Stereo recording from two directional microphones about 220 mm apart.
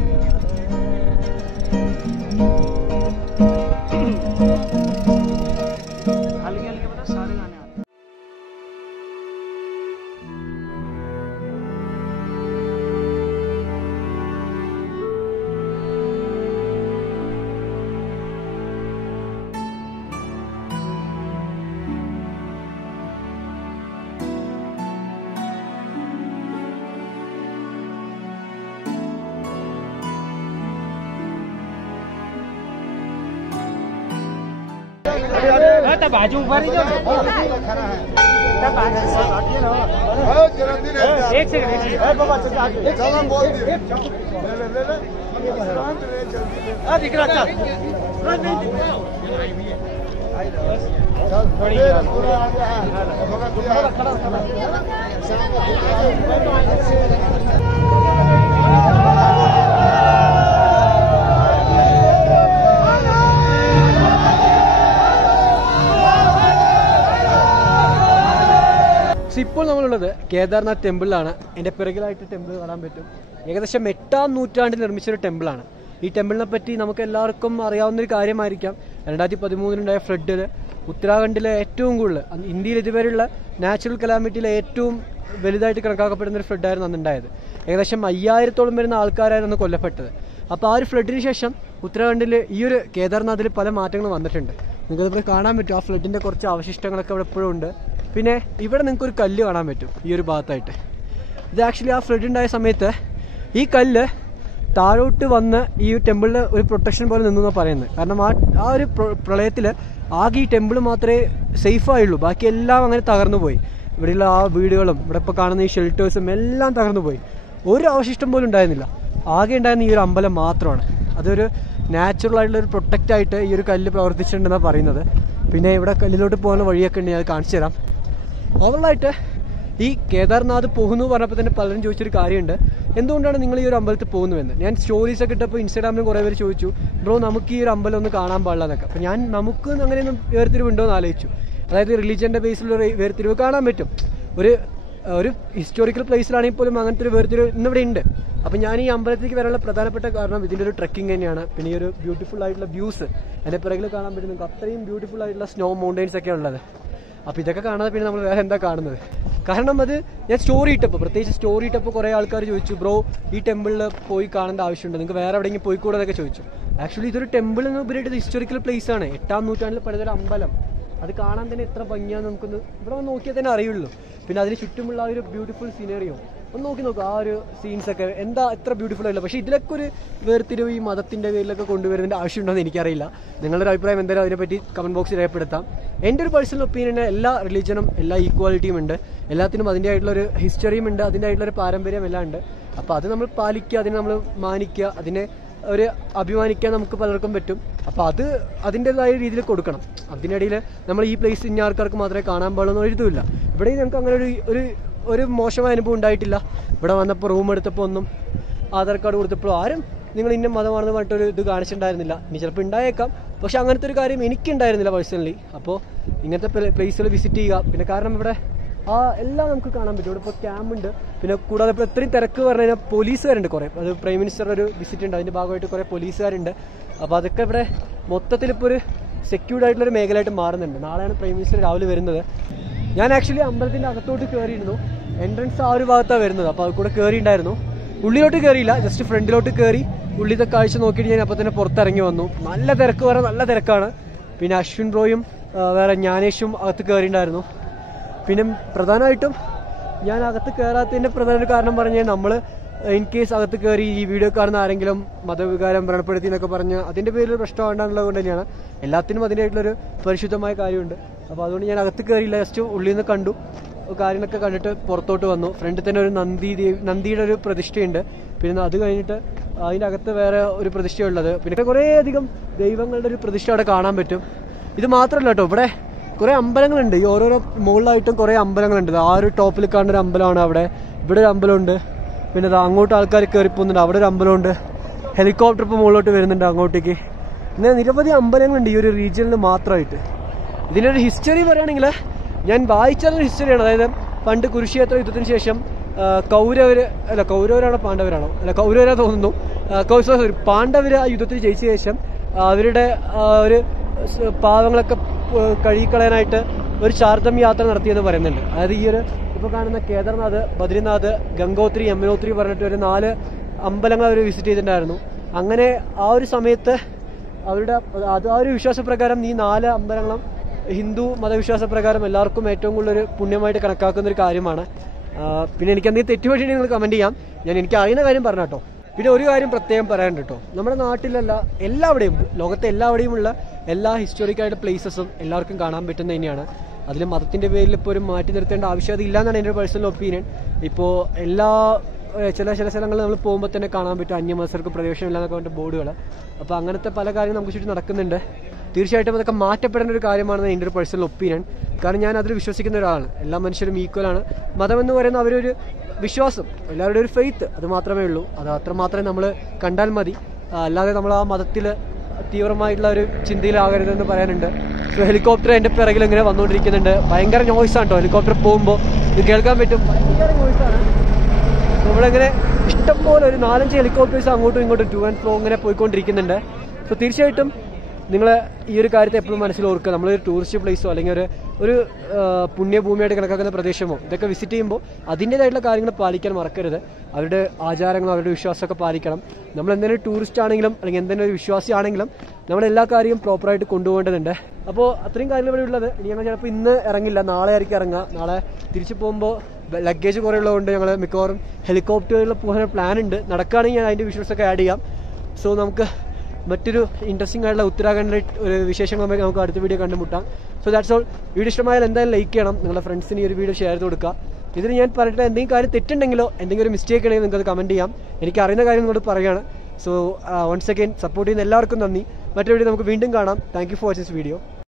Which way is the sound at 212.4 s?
5° right (ahead or behind).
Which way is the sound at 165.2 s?
Centre (ahead or behind).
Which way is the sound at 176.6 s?
Centre (ahead or behind).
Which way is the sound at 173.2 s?
Centre (ahead or behind).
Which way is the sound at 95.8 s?
25° left (ahead or behind).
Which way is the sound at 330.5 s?
10° right (ahead or behind).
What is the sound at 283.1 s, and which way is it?
Speech, centre (ahead or behind).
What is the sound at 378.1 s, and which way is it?
A man's voice, 5° right (ahead or behind).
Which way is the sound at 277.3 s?
35° left (ahead or behind).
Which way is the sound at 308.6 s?
10° right (ahead or behind).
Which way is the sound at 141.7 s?
5° right (ahead or behind).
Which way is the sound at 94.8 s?
20° left (ahead or behind).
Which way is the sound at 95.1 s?
45° left (ahead or behind).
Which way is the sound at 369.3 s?
Centre (ahead or behind).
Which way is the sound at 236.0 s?
5° left (ahead or behind).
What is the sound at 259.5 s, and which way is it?
Speech, 10° right (ahead or behind).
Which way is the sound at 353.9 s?
Centre (ahead or behind).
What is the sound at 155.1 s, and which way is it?
A man's voice, centre (ahead or behind).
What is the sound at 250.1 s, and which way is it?
A man's voice, centre (ahead or behind).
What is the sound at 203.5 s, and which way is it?
Speech, 5° left (ahead or behind).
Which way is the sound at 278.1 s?
5° left (ahead or behind).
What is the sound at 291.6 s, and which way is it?
Speech, centre (ahead or behind).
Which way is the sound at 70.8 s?
Centre (ahead or behind).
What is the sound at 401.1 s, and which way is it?
Speech, centre (ahead or behind).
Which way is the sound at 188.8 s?
Centre (ahead or behind).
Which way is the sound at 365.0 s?
5° right (ahead or behind).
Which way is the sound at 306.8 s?
5° right (ahead or behind).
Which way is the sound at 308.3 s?
30° right (ahead or behind).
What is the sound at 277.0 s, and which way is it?
Speech, 25° left (ahead or behind).